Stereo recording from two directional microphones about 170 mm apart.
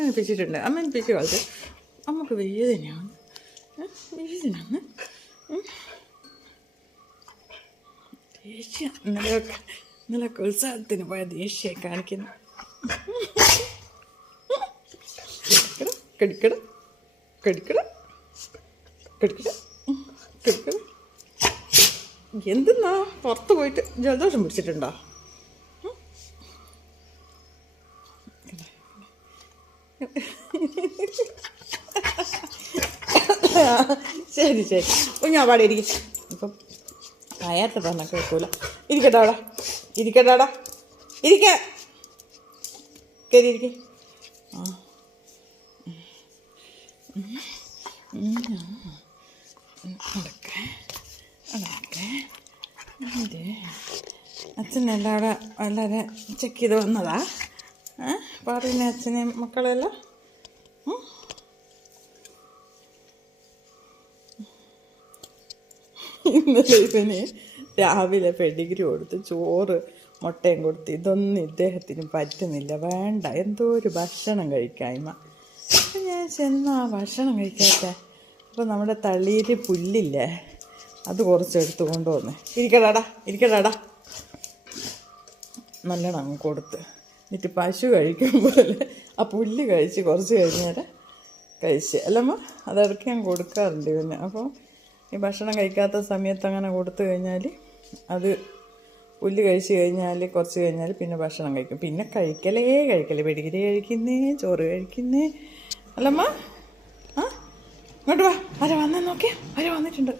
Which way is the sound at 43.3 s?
15° right (ahead or behind).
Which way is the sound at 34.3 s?
10° right (ahead or behind).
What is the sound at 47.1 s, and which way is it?
Music, 10° right (ahead or behind).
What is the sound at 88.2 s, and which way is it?
A woman's voice, 20° right (ahead or behind).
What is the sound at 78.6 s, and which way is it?
Speech, 15° right (ahead or behind).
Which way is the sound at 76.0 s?
15° right (ahead or behind).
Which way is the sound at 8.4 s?
5° right (ahead or behind).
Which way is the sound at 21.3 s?
10° left (ahead or behind).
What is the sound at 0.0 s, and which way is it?
Speech, 10° right (ahead or behind).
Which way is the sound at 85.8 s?
10° right (ahead or behind).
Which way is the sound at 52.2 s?
30° left (ahead or behind).